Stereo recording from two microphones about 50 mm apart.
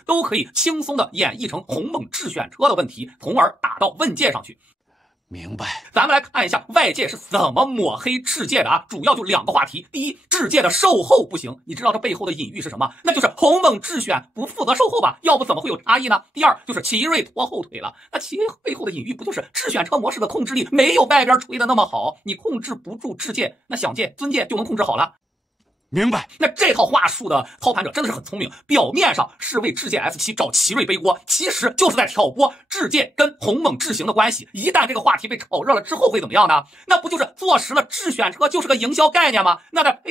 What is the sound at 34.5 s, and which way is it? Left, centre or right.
Speech, right.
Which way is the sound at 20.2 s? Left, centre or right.
Right.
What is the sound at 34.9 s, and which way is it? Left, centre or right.
Speech, centre.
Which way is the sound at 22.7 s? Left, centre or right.
Centre.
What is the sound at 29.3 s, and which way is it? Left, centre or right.
Speech, right.